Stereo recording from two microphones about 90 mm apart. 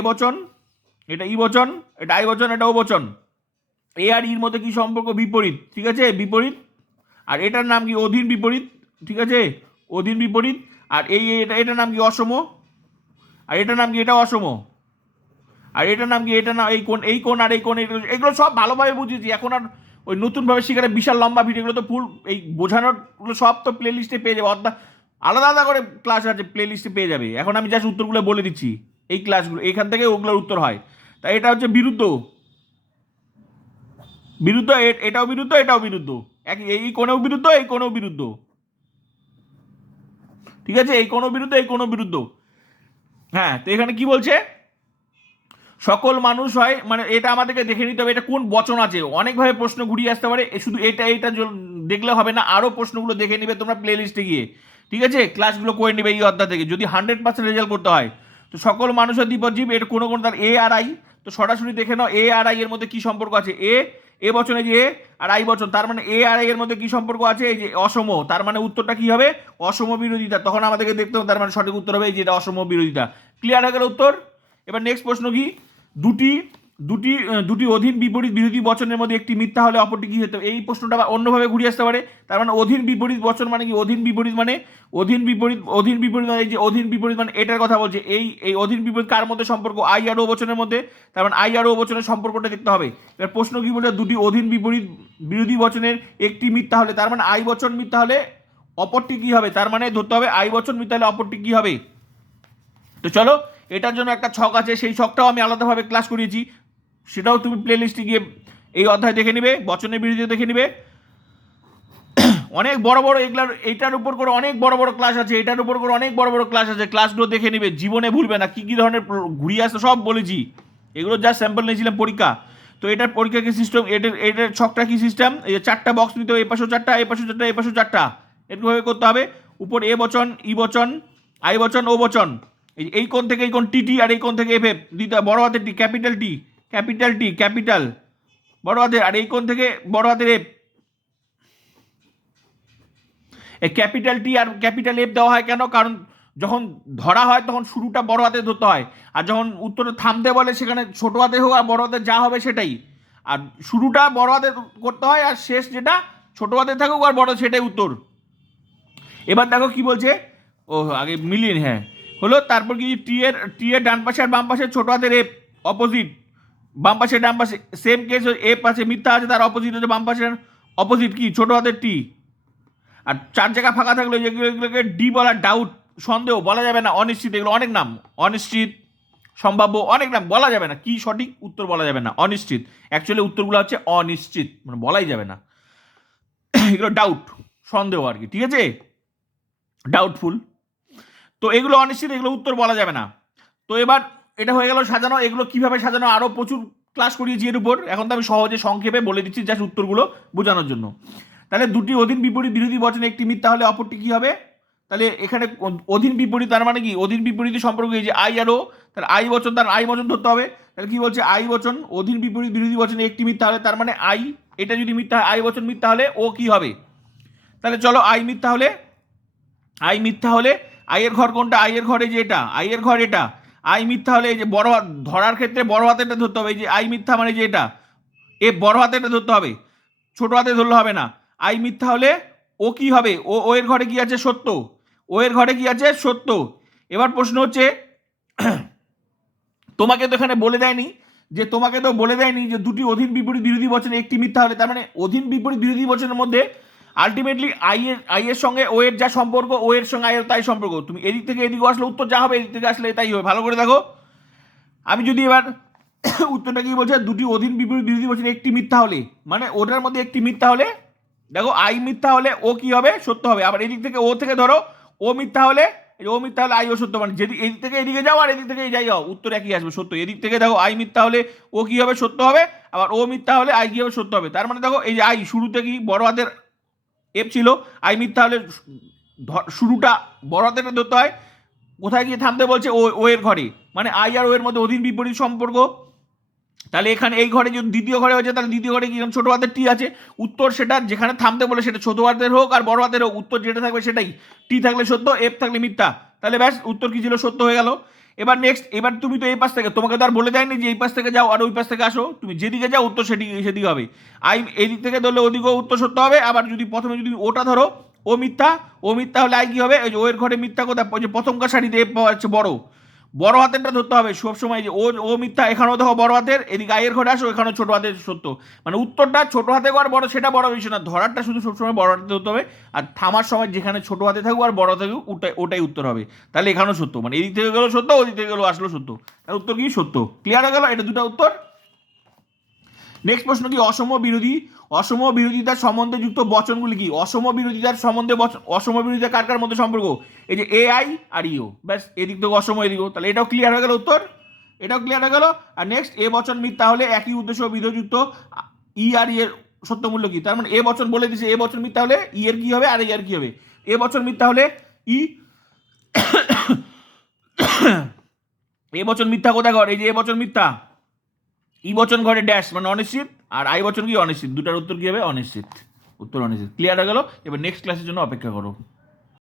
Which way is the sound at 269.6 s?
15° right (ahead or behind).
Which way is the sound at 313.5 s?
20° left (ahead or behind).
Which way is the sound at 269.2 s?
10° left (ahead or behind).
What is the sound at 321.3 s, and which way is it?
Speech, 25° left (ahead or behind).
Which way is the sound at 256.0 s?
30° left (ahead or behind).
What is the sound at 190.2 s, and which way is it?
Speech, 30° left (ahead or behind).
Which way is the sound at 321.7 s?
Centre (ahead or behind).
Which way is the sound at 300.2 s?
10° left (ahead or behind).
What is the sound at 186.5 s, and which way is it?
Speech, 5° left (ahead or behind).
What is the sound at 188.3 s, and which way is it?
Speech, 5° left (ahead or behind).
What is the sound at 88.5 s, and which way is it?
A man's voice, 10° left (ahead or behind).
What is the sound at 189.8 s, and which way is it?
Speech, 10° left (ahead or behind).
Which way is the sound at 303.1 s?
Centre (ahead or behind).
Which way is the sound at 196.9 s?
35° left (ahead or behind).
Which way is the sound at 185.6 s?
Centre (ahead or behind).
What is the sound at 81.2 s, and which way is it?
A man's voice, 10° left (ahead or behind).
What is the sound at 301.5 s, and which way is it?
A man's voice, 5° right (ahead or behind).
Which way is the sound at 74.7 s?
Centre (ahead or behind).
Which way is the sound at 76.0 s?
30° left (ahead or behind).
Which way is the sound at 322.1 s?
15° right (ahead or behind).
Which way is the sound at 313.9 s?
5° left (ahead or behind).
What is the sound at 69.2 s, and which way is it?
A man's voice, 30° left (ahead or behind).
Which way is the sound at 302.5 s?
15° left (ahead or behind).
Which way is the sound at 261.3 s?
5° left (ahead or behind).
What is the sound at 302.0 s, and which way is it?
A man's voice, 15° right (ahead or behind).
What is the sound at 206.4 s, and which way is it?
A man's voice, centre (ahead or behind).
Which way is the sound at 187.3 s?
25° left (ahead or behind).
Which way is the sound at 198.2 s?
15° left (ahead or behind).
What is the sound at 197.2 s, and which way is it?
A man's voice, 15° left (ahead or behind).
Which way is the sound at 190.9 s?
Centre (ahead or behind).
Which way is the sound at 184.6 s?
30° left (ahead or behind).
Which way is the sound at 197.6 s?
5° right (ahead or behind).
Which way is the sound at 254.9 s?
15° left (ahead or behind).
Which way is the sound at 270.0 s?
Centre (ahead or behind).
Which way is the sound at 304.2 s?
10° left (ahead or behind).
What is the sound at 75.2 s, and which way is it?
A man's voice, 20° left (ahead or behind).